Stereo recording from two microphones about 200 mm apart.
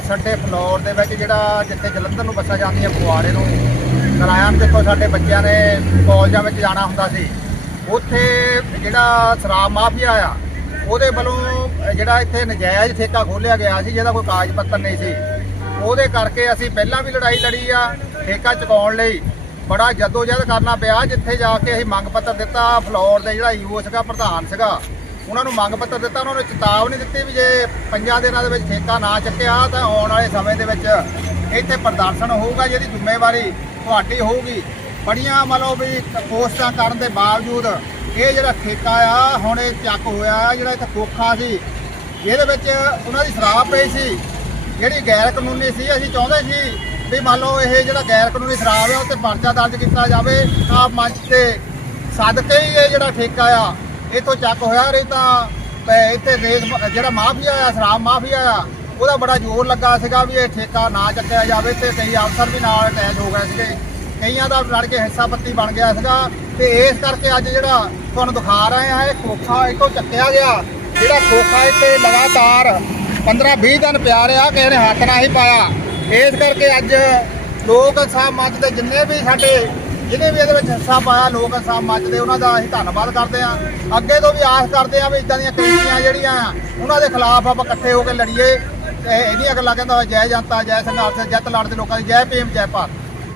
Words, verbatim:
ਸਾਡੇ ਫਲੋਰ ਦੇ ਵਿੱਚ ਜਿਹੜਾ ਜਿੱਥੇ ਜਲੰਧਰ ਨੂੰ ਬੱਸਾਂ ਜਾਂਦੀਆਂ ਫਗਵਾੜੇ ਨੂੰ ਨਰਾਇਣ ਜਿੱਥੋਂ ਸਾਡੇ ਬੱਚਿਆਂ ਨੇ ਕਾਲਜਾਂ ਵਿੱਚ ਜਾਣਾ ਹੁੰਦਾ ਸੀ, ਉੱਥੇ ਜਿਹੜਾ ਸ਼ਰਾਬ ਮਾਫੀਆ ਆ ਉਹਦੇ ਵੱਲੋਂ ਜਿਹੜਾ ਇੱਥੇ ਨਜਾਇਜ਼ ਠੇਕਾ ਖੋਲ੍ਹਿਆ ਗਿਆ ਸੀ, ਜਿਹਦਾ ਕੋਈ ਕਾਗਜ਼ ਪੱਤਰ ਨਹੀਂ ਸੀ। ਉਹਦੇ ਕਰਕੇ ਅਸੀਂ ਪਹਿਲਾਂ ਵੀ ਲੜਾਈ ਲੜੀ ਆ ਠੇਕਾ ਚੁਕਾਉਣ ਲਈ, ਬੜਾ ਜਦੋਜਹਿਦ ਕਰਨਾ ਪਿਆ। ਜਿੱਥੇ ਜਾ ਕੇ ਅਸੀਂ ਮੰਗ ਪੱਤਰ ਦਿੱਤਾ, ਫਲੋਰ ਦੇ ਜਿਹੜਾ ਯੂ ਸੀਗਾ ਪ੍ਰਧਾਨ ਸੀਗਾ ਉਹਨਾਂ ਨੂੰ ਮੰਗ ਪੱਤਰ ਦਿੱਤਾ। ਉਹਨਾਂ ਨੇ ਚੇਤਾਵਨੀ ਦਿੱਤੀ ਵੀ ਜੇ ਪੰਜਾਂ ਦਿਨਾਂ ਦੇ ਵਿੱਚ ਠੇਕਾ ਨਾ ਚੱਕਿਆ ਤਾਂ ਆਉਣ ਵਾਲੇ ਸਮੇਂ ਦੇ ਵਿੱਚ ਇੱਥੇ ਪ੍ਰਦਰਸ਼ਨ ਹੋਊਗਾ, ਜਿਹਦੀ ਜ਼ਿੰਮੇਵਾਰੀ ਤੁਹਾਡੀ ਹੋਊਗੀ। ਬੜੀਆਂ ਮਤਲਬ ਵੀ ਕੋਸ਼ਿਸ਼ਾਂ ਕਰਨ ਦੇ ਬਾਵਜੂਦ ਇਹ ਜਿਹੜਾ ਠੇਕਾ ਆ ਹੁਣ ਇਹ ਚੱਕ ਹੋਇਆ। ਜਿਹੜਾ ਇੱਥੇ ਖੋਖਾ ਸੀ ਇਹਦੇ ਵਿੱਚ ਉਹਨਾਂ ਦੀ ਸ਼ਰਾਬ ਪਈ ਸੀ ਜਿਹੜੀ ਗੈਰ ਕਾਨੂੰਨੀ ਸੀ। ਅਸੀਂ ਚਾਹੁੰਦੇ ਸੀ ਵੀ ਮੰਨ ਲਓ ਇਹ ਜਿਹੜਾ ਗੈਰ ਕਾਨੂੰਨੀ ਸ਼ਰਾਬ ਆ ਉਹ 'ਤੇ ਪਰਚਾ ਦਰਜ ਕੀਤਾ ਜਾਵੇ। ਆ ਮੰਚ 'ਤੇ ਸਦਕੇ ਹੀ ਇਹ ਜਿਹੜਾ ਠੇਕਾ ਆ ਇੱਥੋਂ ਚੱਕ ਹੋਇਆ। ਰਹੀ ਤਾਂ ਇੱਥੇ ਰੇਸ ਜਿਹੜਾ ਮਾਫੀਆ ਆ ਸ਼ਰਾਬ ਮਾਫੀਆ ਆ ਉਹਦਾ ਬੜਾ ਜ਼ੋਰ ਲੱਗਾ ਸੀਗਾ ਵੀ ਇਹ ਠੇਕਾ ਨਾ ਚੱਕਿਆ ਜਾਵੇ, ਤੇ ਕਈ ਅਫਸਰ ਵੀ ਨਾਲ ਅਟੈਚ ਹੋ ਗਏ ਸੀਗੇ, ਕਈਆਂ ਦਾ ਲੜ ਕੇ ਹਿੱਸਾ ਪੱਤੀ ਬਣ ਗਿਆ ਸੀਗਾ। ਤੇ ਇਸ ਕਰਕੇ ਅੱਜ ਜਿਹੜਾ ਤੁਹਾਨੂੰ ਦਿਖਾ ਰਹੇ ਆ ਇਹ ਖੋਖਾ ਇੱਥੋਂ ਚੱਕਿਆ ਗਿਆ। ਜਿਹੜਾ ਖੋਖਾ ਇੱਥੇ ਲਗਾਤਾਰ ਪੰਦਰਾਂ ਵੀਹ ਦਿਨ ਪਿਆ ਰਿਹਾ, ਕਿਸੇ ਨੇ ਹੱਥ ਨਾ ਹੀ ਪਾਇਆ। ਇਸ ਕਰਕੇ ਅੱਜ ਲੋਕ ਇਨਸਾਫ ਮੰਚ ਦੇ ਜਿੰਨੇ ਵੀ ਸਾਡੇ ਜਿਹਨੇ ਵੀ ਇਹਦੇ ਵਿੱਚ ਹਿੱਸਾ ਪਾਇਆ ਲੋਕ ਇਨਸਾਫ ਮੰਚ ਦੇ, ਉਹਨਾਂ ਦਾ ਅਸੀਂ ਧੰਨਵਾਦ ਕਰਦੇ ਹਾਂ। ਅੱਗੇ ਤੋਂ ਵੀ ਆਸ ਕਰਦੇ ਹਾਂ ਵੀ ਇੱਦਾਂ ਦੀਆਂ ਕ੍ਰਿਤੀਆਂ ਜਿਹੜੀਆਂ ਆ ਉਹਨਾਂ ਦੇ ਖਿਲਾਫ ਆਪਾਂ ਇਕੱਠੇ ਹੋ ਕੇ ਲੜੀਏ। ਤੇ ਇਹਦੀਆਂ ਗੱਲਾਂ ਕਹਿੰਦਾ ਜੈ ਜਨਤਾ, ਜੈ ਸੰਘਰਸ਼, ਜੈ ਤਲਾੜ ਦੇ ਲੋਕਾਂ ਦੀ, ਜੈ ਭੀਮ, ਜੈ ਭਾਰਤ।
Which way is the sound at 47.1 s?
15° left (ahead or behind).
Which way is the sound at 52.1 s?
10° left (ahead or behind).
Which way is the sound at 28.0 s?
10° left (ahead or behind).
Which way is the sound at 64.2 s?
15° left (ahead or behind).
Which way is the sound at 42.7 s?
15° left (ahead or behind).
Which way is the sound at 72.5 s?
45° left (ahead or behind).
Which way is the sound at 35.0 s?
15° left (ahead or behind).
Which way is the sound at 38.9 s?
15° left (ahead or behind).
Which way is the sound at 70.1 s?
15° left (ahead or behind).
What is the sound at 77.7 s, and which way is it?
Speech, 20° left (ahead or behind).